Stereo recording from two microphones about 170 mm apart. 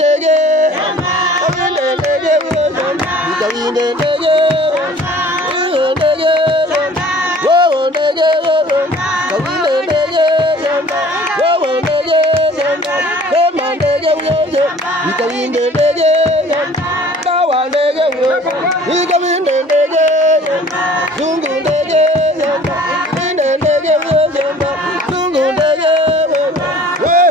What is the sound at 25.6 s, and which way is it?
Music, 30° right (ahead or behind).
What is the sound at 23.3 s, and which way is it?
Music, 40° right (ahead or behind).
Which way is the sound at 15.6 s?
40° right (ahead or behind).